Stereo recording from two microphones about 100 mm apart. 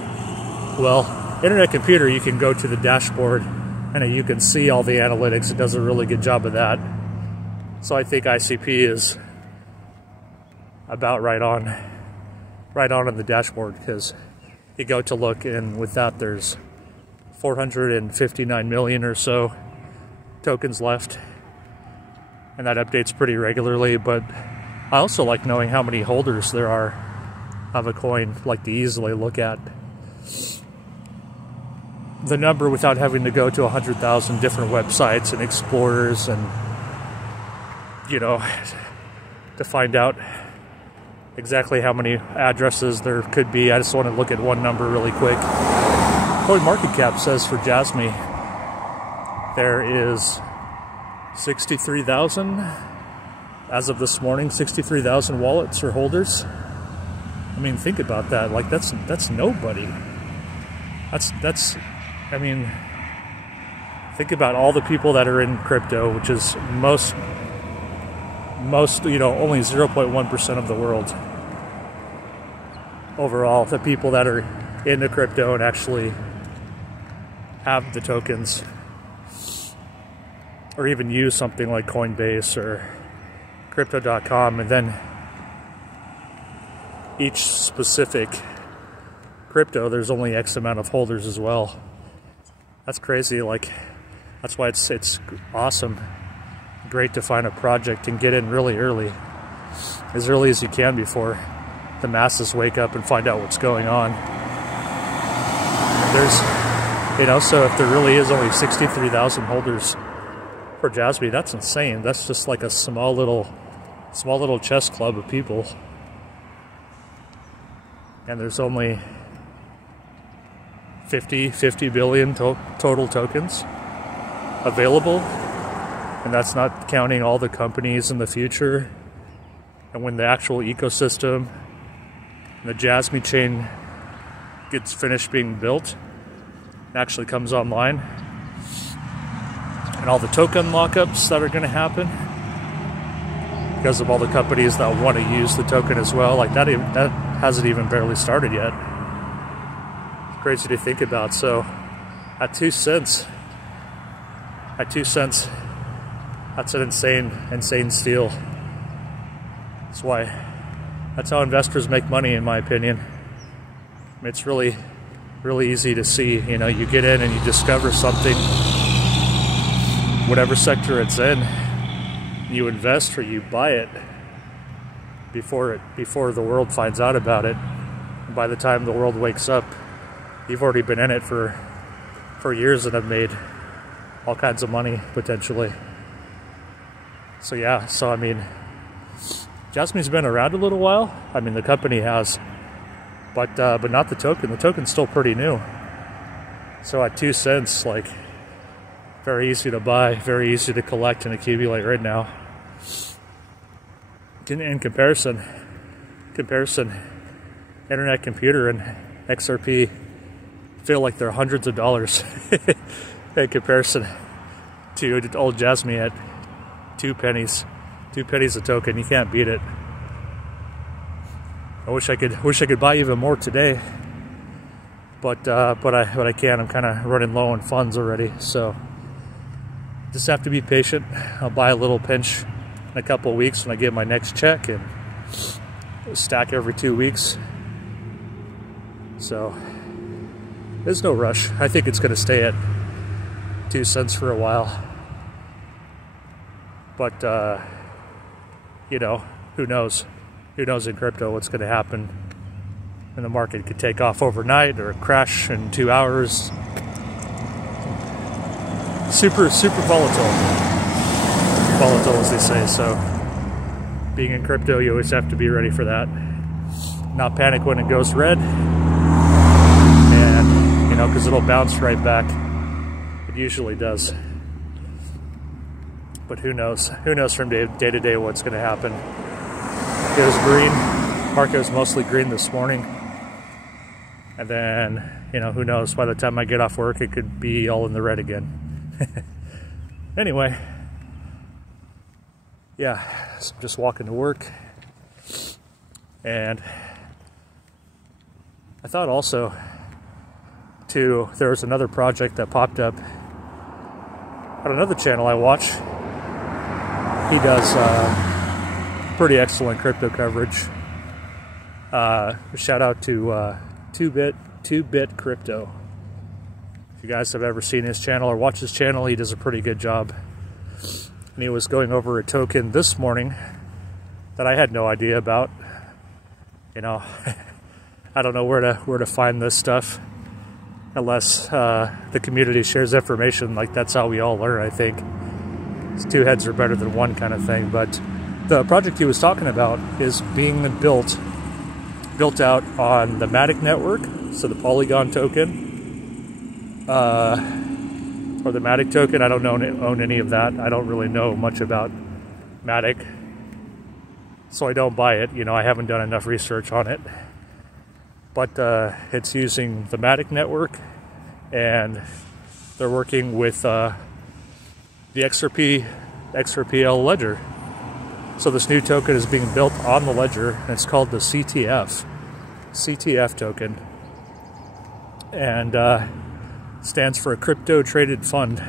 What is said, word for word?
Well, Internet Computer, you can go to the dashboard and you can see all the analytics. It does a really good job of that. So I think I C P is about right on, right on in the dashboard, because you go to look, and with that there's four hundred fifty-nine million or so tokens left, and that updates pretty regularly. But I also like knowing how many holders there are of a coin, like to easily look at the number without having to go to one hundred thousand different websites and explorers and, you know, to find out exactly how many addresses there could be. I just want to look at one number really quick. CoinMarketCap says for Jasmy there is sixty-three thousand as of this morning, sixty-three thousand wallets or holders. I mean, think about that. Like, that's that's nobody. That's that's I mean, think about all the people that are in crypto, which is most most, you know, only zero point one percent of the world overall, the people that are into crypto and actually have the tokens, or even use something like Coinbase or crypto dot com, and then each specific crypto, there's only X amount of holders as well. That's crazy. Like, that's why it's it's awesome, great to find a project and get in really early, as early as you can before the masses wake up and find out what's going on. There's, you know, so if there really is only sixty-three thousand holders for Jasmy, that's insane. That's just like a small little, small little chess club of people, and there's only fifty billion to total tokens available, and that's not counting all the companies in the future. And when the actual ecosystem, the Jasmy chain, gets finished being built and actually comes online, and all the token lockups that are going to happen because of all the companies that want to use the token as well, like that, that hasn't even barely started yet. Crazy to think about. So at two cents, at two cents, that's an insane, insane steal. That's why, that's how investors make money, in my opinion. I mean, it's really, really easy to see. You know, you get in and you discover something, whatever sector it's in, you invest or you buy it before it, before the world finds out about it. And by the time the world wakes up, you've already been in it for for years and have made all kinds of money, potentially. So yeah, so I mean, Jasmy's been around a little while. I mean, the company has, but uh, but not the token. The token's still pretty new. So at two cents, like, very easy to buy, very easy to collect and accumulate right now. in comparison, comparison, Internet Computer and X R P feel like they're hundreds of dollars in comparison to old Jasmy at two pennies, two pennies a token. You can't beat it. I wish I could, wish I could buy even more today, but uh, but I but I can't. I'm kind of running low on funds already, so just have to be patient. I'll buy a little pinch in a couple of weeks when I get my next check, and stack every two weeks. So there's no rush. I think it's going to stay at two cents for a while, but uh, you know, who knows? Who knows in crypto what's going to happen? And the market could take off overnight or crash in two hours. Super, super volatile. Volatile, as they say. So, being in crypto, you always have to be ready for that. Not panic when it goes red. And, you know, because it'll bounce right back. It usually does. But who knows? Who knows from day, day to day what's going to happen? It was green. Market was mostly green this morning. And then, you know, who knows, by the time I get off work, it could be all in the red again. Anyway, yeah, so I'm just walking to work. And I thought also, too, there was another project that popped up on another channel I watch. He does uh, pretty excellent crypto coverage. Uh, shout out to uh, two bit two bit Crypto. If you guys have ever seen his channel or watched his channel, he does a pretty good job. And he was going over a token this morning that I had no idea about. You know, I don't know where to where to find this stuff unless uh, the community shares information. Like, that's how we all learn, I think. It's two heads are better than one kind of thing. But the project he was talking about is being built built out on the Matic network, so the Polygon token, uh, or the Matic token. I don't know, own any of that. I don't really know much about Matic, so I don't buy it. You know, I haven't done enough research on it. But uh, it's using the Matic network, and they're working with uh, the X R P X R P L ledger. So this new token is being built on the ledger, and it's called the C T F. C T F token. And uh, stands for a crypto traded fund.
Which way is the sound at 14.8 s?
25° left (ahead or behind).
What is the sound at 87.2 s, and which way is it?
Speech, 35° left (ahead or behind).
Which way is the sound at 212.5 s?
20° left (ahead or behind).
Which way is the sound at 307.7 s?
35° left (ahead or behind).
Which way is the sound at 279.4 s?
15° right (ahead or behind).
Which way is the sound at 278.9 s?
Centre (ahead or behind).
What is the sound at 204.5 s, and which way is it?
Speech, 25° left (ahead or behind).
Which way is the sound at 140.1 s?
20° left (ahead or behind).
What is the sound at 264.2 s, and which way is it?
Speech, 30° left (ahead or behind).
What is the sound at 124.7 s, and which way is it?
Speech, 25° left (ahead or behind).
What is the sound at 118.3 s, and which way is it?
Speech, 35° left (ahead or behind).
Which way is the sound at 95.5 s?
30° left (ahead or behind).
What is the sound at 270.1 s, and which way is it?
Vehicle, 35° left (ahead or behind).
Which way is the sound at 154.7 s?
25° left (ahead or behind).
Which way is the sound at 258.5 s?
70° left (ahead or behind).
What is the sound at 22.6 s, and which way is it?
Speech, 25° left (ahead or behind).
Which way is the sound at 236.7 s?
35° left (ahead or behind).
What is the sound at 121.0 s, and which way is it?
Speech, 25° left (ahead or behind).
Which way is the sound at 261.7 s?
20° left (ahead or behind).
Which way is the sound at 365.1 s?
20° left (ahead or behind).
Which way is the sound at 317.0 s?
30° left (ahead or behind).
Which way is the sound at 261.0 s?
50° left (ahead or behind).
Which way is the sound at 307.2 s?
35° left (ahead or behind).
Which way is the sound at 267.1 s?
25° left (ahead or behind).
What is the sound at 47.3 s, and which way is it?
Speech, 40° left (ahead or behind).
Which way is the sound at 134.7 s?
30° left (ahead or behind).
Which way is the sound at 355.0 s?
25° left (ahead or behind).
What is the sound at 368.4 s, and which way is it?
Speech, 30° left (ahead or behind).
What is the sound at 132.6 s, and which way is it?
Speech, 25° left (ahead or behind).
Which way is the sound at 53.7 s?
25° left (ahead or behind).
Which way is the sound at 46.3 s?
35° left (ahead or behind).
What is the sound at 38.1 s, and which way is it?
Speech, 25° left (ahead or behind).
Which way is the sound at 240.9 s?
35° left (ahead or behind).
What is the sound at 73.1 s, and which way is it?
Speech, 25° left (ahead or behind).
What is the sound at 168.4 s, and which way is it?
Vehicle, 85° left.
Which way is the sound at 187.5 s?
25° left (ahead or behind).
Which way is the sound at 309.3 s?
30° left (ahead or behind).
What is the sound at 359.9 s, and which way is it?
Speech, 20° left (ahead or behind).